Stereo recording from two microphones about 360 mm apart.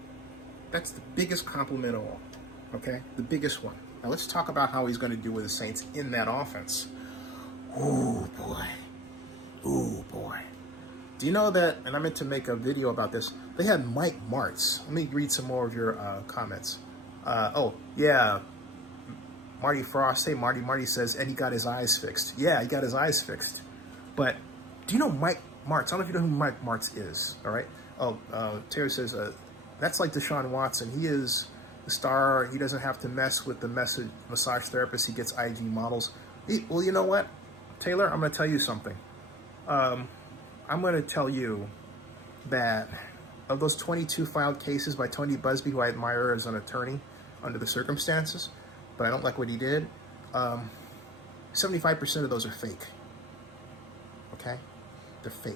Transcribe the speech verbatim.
That's the biggest compliment of all, okay? The biggest one. Now let's talk about how he's going to do with the Saints in that offense. Ooh, boy. Ooh, boy. Do you know that, and I meant to make a video about this, they had Mike Martz. Let me read some more of your uh, comments. Uh, oh, yeah, Marty Frost, hey Marty, Marty says, and he got his eyes fixed. Yeah, he got his eyes fixed. But do you know Mike Martz? I don't know if you know who Mike Martz is, all right? Oh, uh, Terry says, uh, that's like Deshaun Watson. He is the star. He doesn't have to mess with the message, massage therapist. He gets I G models. He, well, you know what, Taylor, I'm going to tell you something. Um, I'm going to tell you that of those twenty-two filed cases by Tony Buzbee, who I admire as an attorney under the circumstances, but I don't like what he did, um, seventy-five percent of those are fake. Okay? They're fake.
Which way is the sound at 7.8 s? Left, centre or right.
Centre.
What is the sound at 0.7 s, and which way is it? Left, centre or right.
A man's voice, left.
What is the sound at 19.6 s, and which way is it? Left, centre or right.
Speech, centre.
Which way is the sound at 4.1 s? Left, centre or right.
Centre.